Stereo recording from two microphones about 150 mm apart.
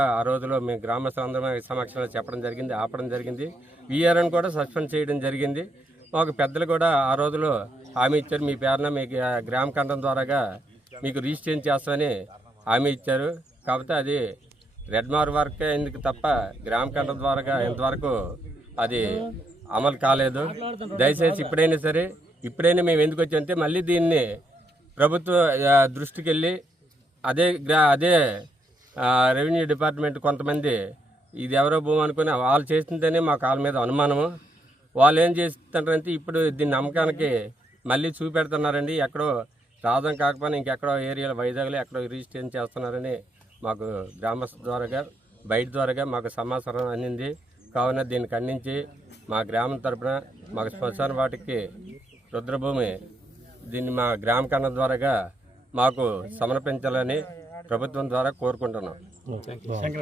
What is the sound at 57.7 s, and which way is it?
A man's voice, 10° right (ahead or behind).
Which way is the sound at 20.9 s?
10° right (ahead or behind).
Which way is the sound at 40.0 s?
10° right (ahead or behind).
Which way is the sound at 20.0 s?
10° right (ahead or behind).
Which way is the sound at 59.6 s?
55° right (ahead or behind).